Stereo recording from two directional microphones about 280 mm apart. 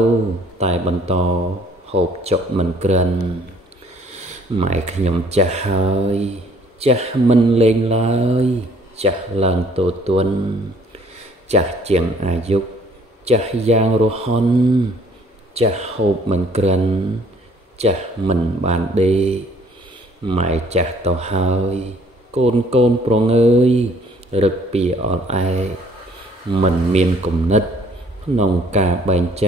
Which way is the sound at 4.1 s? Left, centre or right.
Right.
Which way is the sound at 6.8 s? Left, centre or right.
Right.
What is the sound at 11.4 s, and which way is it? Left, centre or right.
Speech, right.